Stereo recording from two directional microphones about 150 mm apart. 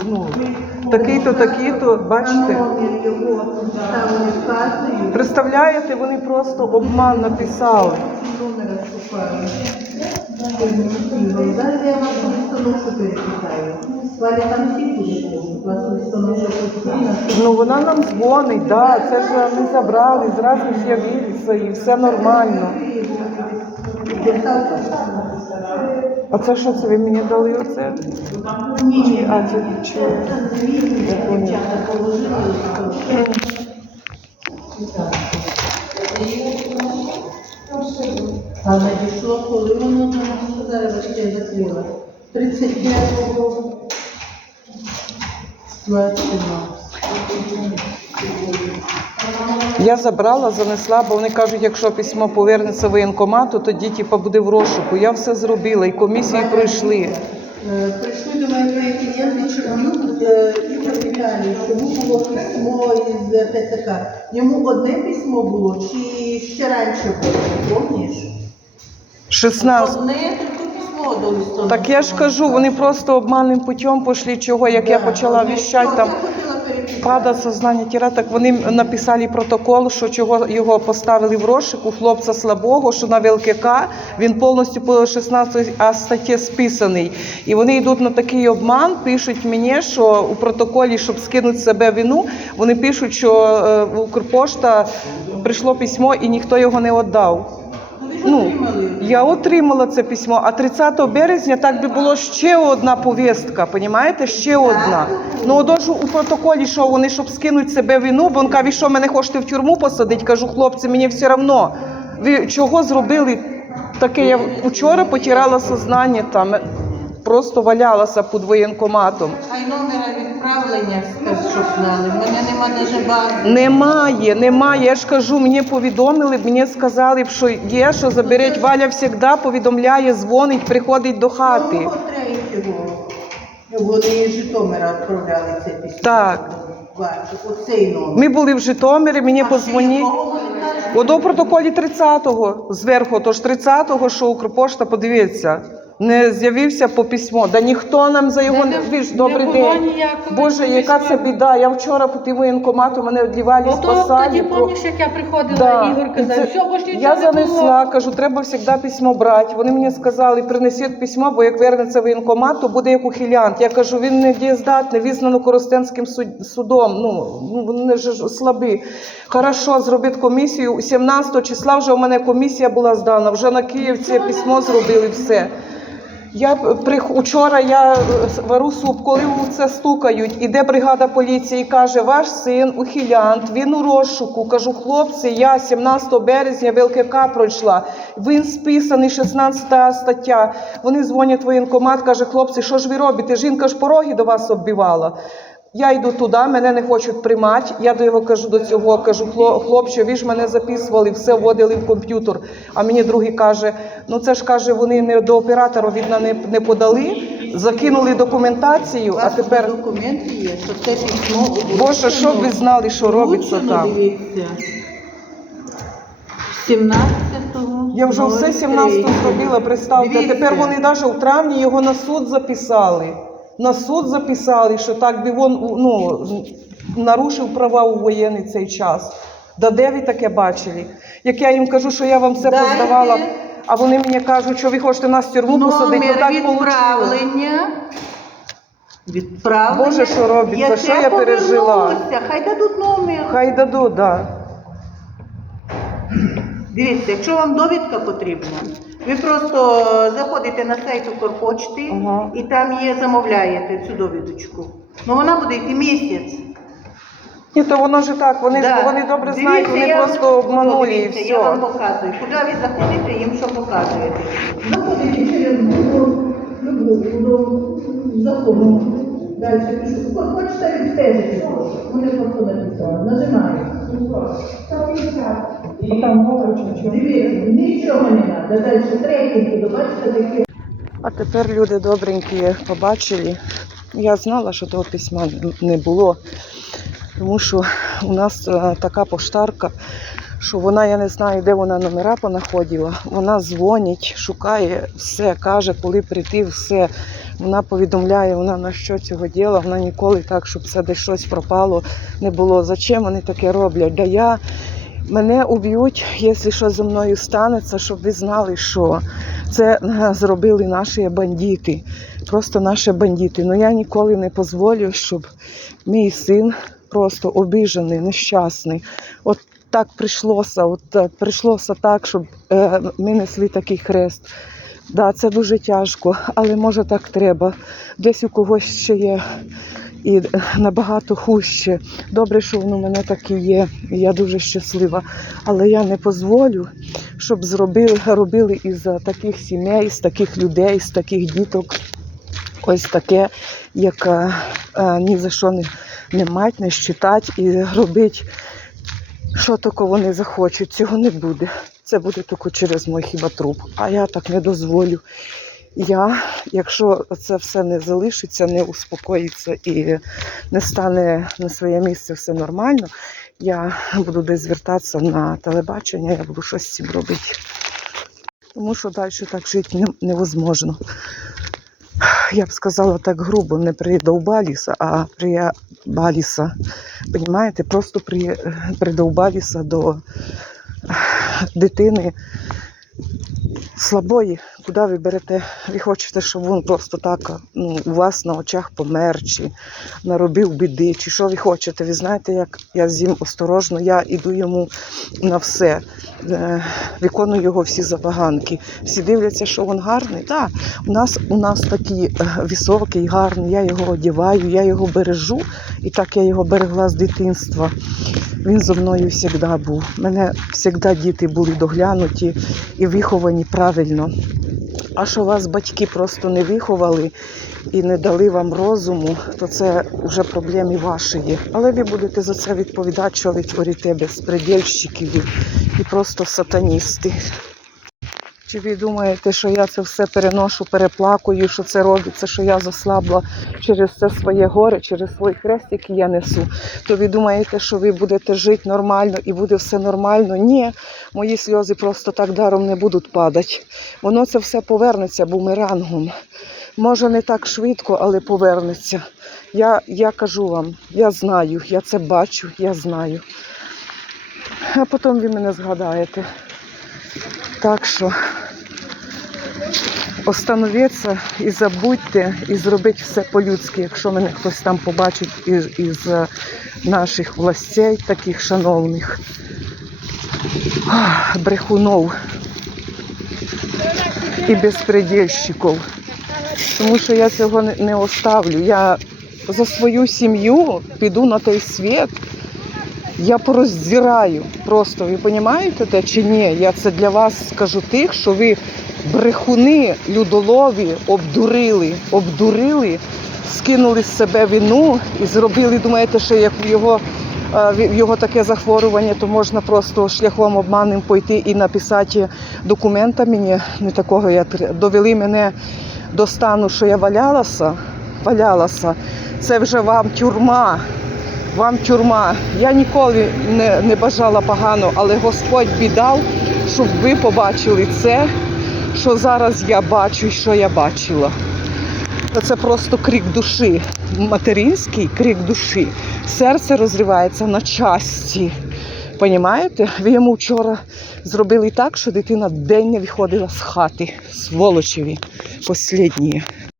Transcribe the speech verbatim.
Ну, такий-то, такий-то, бачите? Представляєте, вони просто обман написали. Зараз я вас листоношу перепитаю. Валя там всі буде, вас листоношу постійно. Ну вона нам дзвонить, да, це ж ми забрали, зразу з'явилися і все нормально. А це що, це ви мені дали оце? Ні, а це чи? Дівчата положили. А надійшло, коли воно зараз ще закрила? тридцять п'ятого Я забрала, занесла, бо вони кажуть, якщо письмо повернеться в воєнкомату, тоді типу, буде в розшуку. Я все зробила, і комісії пройшли. Прийшли до мене клієнти Чернюк Ігор Віталій, йому було письмо із ТЦК. Йому одне письмо було, чи ще раніше було, пам'ятаєш? шістнадцять Одне тільки письмо до листу. Так я ж кажу, вони просто обманним путем пішли, чого, як да, я почала віщати там. Пада сознання тіра, так вони написали протокол, що чого його поставили в розшук у хлопця слабого, що на ВЛКК він повністю по шістнадцятій статті списаний. І вони йдуть на такий обман, пишуть мені, що у протоколі, щоб скинути з себе вину, вони пишуть, що в Укрпошта прийшло письмо і ніхто його не віддав. Ну, я отримала це письмо, а тридцятого березня так би було ще одна повістка, розумієте, ще одна. Ну, одожу у протоколі, що вони, щоб скинути себе вину, бо він каже, що мене хочете в тюрму посадити, кажу, хлопці, мені все одно. Ви чого зробили таке? Я вчора потирала сознання там, просто валялася під воєнкоматом. А й номера відправлення, щоб знали, в мене нема навіть бази. Немає, немає, я ж кажу, мені повідомили, мені сказали, що є, що заберіть, Валя завжди повідомляє, дзвонить, приходить до хати. Цього третього вони з Житомира відправляли це письмо. Так. Оцей номер. Ми були в Житомирі, мені подзвонили. От у протоколі тридцятого, зверху, тож тридцятого, що Укрпошта, подивіться. Не з'явився по письмо. Да ніхто нам за його не... Віж, добрий день. Боже, яка це біда. Я вчора по тим воєнкомату, мене відлівали з посаді. Тоді пам'ятаєш, як я приходила, да. Ігор казав, це... все, бо ж нічого я не занесла, було. Кажу, треба завжди письмо брати. Вони мені сказали, принесіть письмо, бо як вернеться воєнкомат, то буде як ухилянт. Я кажу, він не дієздатний, визнано Коростенським судом. Ну, вони ж слабі. Хорошо, зробіть комісію. сімнадцятого числа вже у мене комісія була здана. Вже на Київці письмо зробили, все. Я Вчора я вару суп, коли у це стукають, іде бригада поліції і каже, ваш син ухилянт, він у розшуку. Кажу, хлопці, я сімнадцятого березня ВЛКК пройшла, він списаний, шістнадцята стаття. Вони дзвонять в воєнкомат, каже, хлопці, що ж ви робите? Жінка ж пороги до вас оббивала. Я йду туди, мене не хочуть приймати, я до його кажу, до цього, кажу, хлопче, ви ж мене записували, все вводили в комп'ютер. А мені другий каже, ну це ж, каже, вони не до оператора, видно, не, не подали, закинули документацію, а тепер... документи є, що це письмо... Боже, щоб ви знали, що робиться там. сімнадцятого Я вже все сімнадцятого зробила, представте, тепер вони навіть у травні його на суд записали. На суд записали, що так би він ну, нарушив права у воєнний цей час. Да де ви таке бачили? Як я їм кажу, що я вам все Дайте. поздавала, а вони мені кажуть, що ви хочете нас в тюрму посадити, то так відправлення. Відправлення. Боже, що робиться, що я пережила. Хай дадуть номер. Хай дадуть, так. Дивіться, якщо вам довідка потрібна, ви просто заходите на сайт Укрпочти ага. і там є, замовляєте цю довідочку. Ну вона буде йти місяць. Ні, то воно ж так, вони, да. вони добре дивіться, знають, вони просто вам, обманули дивіться, і все. Я вам показую. Куди ви заходите, їм що показуєте. Заходите через заходимо. Далі пишу. Хочете відстежити, вони просто написали. Нажимають. Дивіться, нічого не треба. Далі третій, бачите, такі. А тепер, люди добренькі, побачили. Я знала, що того письма не було. Тому що у нас така поштарка, що вона, я не знаю, де вона номера понаходила. Вона дзвонить, шукає все, каже, коли прийти, все. Вона повідомляє, вона на що цього діла, вона ніколи так, щоб це десь щось пропало, не було. Зачем вони таке роблять? Да я, мене уб'ють, якщо що зі мною станеться, щоб ви знали, що це зробили наші бандити. Просто наші бандити. Но я ніколи не дозволю, щоб мій син просто обіжений, нещасний. От так прийшлося, от прийшлося так, щоб е, ми несли такий хрест. Да, це дуже тяжко, але може так треба. Десь у когось ще є і набагато хужче. Добре, що воно в мене таке є, і я дуже щаслива. Але я не дозволю, щоб зробили, робили із таких сімей, з таких людей, з таких діток ось таке, як а, а, ні за що не, не мать, не считати і робити, що тільки вони захочуть. Цього не буде. Це буде тільки через мій хіба труп. А я так не дозволю. Я, якщо це все не залишиться, не успокоїться і не стане на своє місце все нормально, я буду десь звертатися на телебачення, я буду щось з цим робити. Тому що далі так жити невозможно. Я б сказала так грубо, не при довбаліся, а при баліса. Понімаєте? Просто при, при довбаліся до дитини слабої, куди ви берете, ви хочете, щоб він просто так, ну, у вас на очах помер, чи наробив біди, чи що ви хочете. Ви знаєте, як я з ним осторожно, я йду йому на все, виконую його всі забаганки. Всі дивляться, що він гарний. Так, у нас, у нас такий високий, гарний, я його одягаю, я його бережу, і так я його берегла з дитинства. Він зо мною завжди був. У мене завжди діти були доглянуті і виховані правильно. А що вас батьки просто не виховали і не дали вам розуму, то це вже проблеми ваші є. Але ви будете за це відповідати, що ви творите, безпредельщики і просто сатаністи. Чи ви думаєте, що я це все переношу, переплакую, що це робиться, що я заслабла через це своє горе, через свій хрест, який я несу? То ви думаєте, що ви будете жити нормально і буде все нормально? Ні, мої сльози просто так даром не будуть падати. Воно це все повернеться бумерангом. Може не так швидко, але повернеться. Я, я кажу вам, я знаю, я це бачу, я знаю. А потім ви мене згадаєте. Так що остановіться і забудьте, і зробіть все по-людськи, якщо мене хтось там побачить із, із наших властей, таких шановних брехунов і безпредельщиків. Тому що я цього не, не оставлю. Я за свою сім'ю піду на той світ. Я пороздзираю просто, ви розумієте те чи ні? Я це для вас скажу тих, що ви брехуни людолові обдурили, обдурили, скинули з себе вину і зробили, думаєте, що як в його, в його таке захворювання, то можна просто шляхом обманним пойти і написати документа мені, не такого, я довели мене до стану, що я валялася, валялася, це вже вам тюрма. Вам тюрма. Я ніколи не, не бажала погано, але Господь віддав, щоб ви побачили це, що зараз я бачу і що я бачила. Це просто крик душі, материнський крик душі. Серце розривається на часті. Понімаєте? Ви йому вчора зробили так, що дитина день не виходила з хати. Сволочеві. Послідні.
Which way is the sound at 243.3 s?
25° left (ahead or behind).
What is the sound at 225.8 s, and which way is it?
A man's voice, 15° right (ahead or behind).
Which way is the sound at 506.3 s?
20° left (ahead or behind).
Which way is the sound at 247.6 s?
50° left (ahead or behind).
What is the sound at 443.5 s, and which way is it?
Speech, 10° left (ahead or behind).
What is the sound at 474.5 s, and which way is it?
Speech, 10° right (ahead or behind).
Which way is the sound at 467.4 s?
15° left (ahead or behind).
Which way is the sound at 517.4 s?
15° left (ahead or behind).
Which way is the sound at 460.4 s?
5° left (ahead or behind).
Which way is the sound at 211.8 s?
Centre (ahead or behind).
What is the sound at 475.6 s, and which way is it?
Speech, 10° left (ahead or behind).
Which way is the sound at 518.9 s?
15° left (ahead or behind).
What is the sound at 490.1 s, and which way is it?
Speech, 10° left (ahead or behind).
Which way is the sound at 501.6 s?
15° left (ahead or behind).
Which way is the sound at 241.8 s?
50° left (ahead or behind).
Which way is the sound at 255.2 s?
50° left (ahead or behind).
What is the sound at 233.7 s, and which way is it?
Speech, 5° right (ahead or behind).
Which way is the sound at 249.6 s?
50° left (ahead or behind).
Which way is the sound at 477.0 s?
10° left (ahead or behind).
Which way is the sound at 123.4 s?
Centre (ahead or behind).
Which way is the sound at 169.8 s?
15° right (ahead or behind).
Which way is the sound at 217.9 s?
25° right (ahead or behind).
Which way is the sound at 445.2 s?
5° left (ahead or behind).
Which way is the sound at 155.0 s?
90° left.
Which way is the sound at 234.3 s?
10° left (ahead or behind).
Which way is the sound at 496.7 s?
10° left (ahead or behind).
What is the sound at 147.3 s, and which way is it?
Speech, 20° left (ahead or behind).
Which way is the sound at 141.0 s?
Centre (ahead or behind).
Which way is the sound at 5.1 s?
10° left (ahead or behind).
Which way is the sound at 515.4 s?
50° right (ahead or behind).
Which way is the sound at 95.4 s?
5° left (ahead or behind).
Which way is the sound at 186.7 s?
5° right (ahead or behind).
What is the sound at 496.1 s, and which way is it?
Speech, 35° left (ahead or behind).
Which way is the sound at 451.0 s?
20° left (ahead or behind).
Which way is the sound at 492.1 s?
20° left (ahead or behind).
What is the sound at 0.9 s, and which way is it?
A man's voice, 5° left (ahead or behind).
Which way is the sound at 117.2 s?
5° left (ahead or behind).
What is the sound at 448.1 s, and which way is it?
Speech, centre (ahead or behind).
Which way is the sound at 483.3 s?
15° left (ahead or behind).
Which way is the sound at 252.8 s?
50° left (ahead or behind).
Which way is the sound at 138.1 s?
Centre (ahead or behind).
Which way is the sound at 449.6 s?
10° left (ahead or behind).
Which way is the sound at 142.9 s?
5° right (ahead or behind).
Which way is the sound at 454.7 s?
20° left (ahead or behind).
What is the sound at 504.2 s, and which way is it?
Speech, 25° left (ahead or behind).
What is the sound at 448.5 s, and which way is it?
Speech, 10° right (ahead or behind).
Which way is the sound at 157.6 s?
5° left (ahead or behind).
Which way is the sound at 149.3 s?
20° left (ahead or behind).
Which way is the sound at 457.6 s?
15° left (ahead or behind).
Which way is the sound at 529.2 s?
5° left (ahead or behind).